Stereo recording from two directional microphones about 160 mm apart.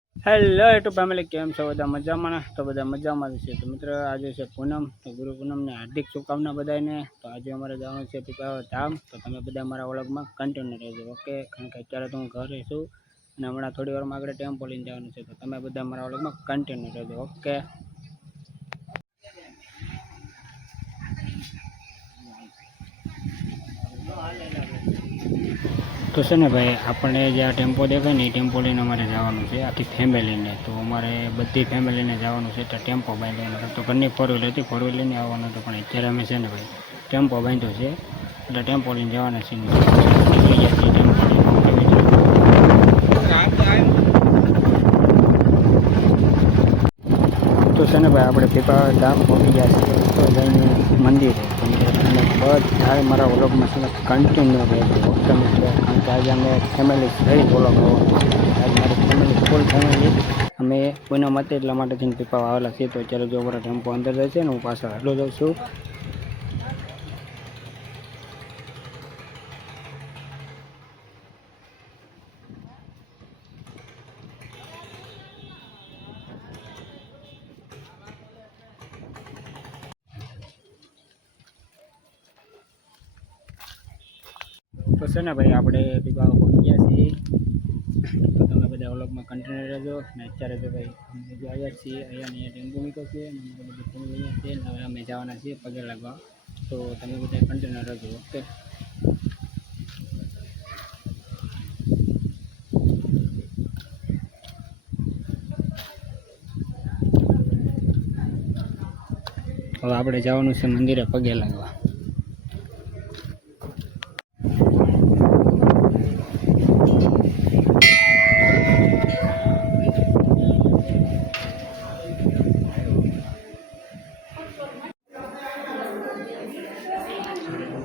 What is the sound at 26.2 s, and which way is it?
Speech, 25° left (ahead or behind).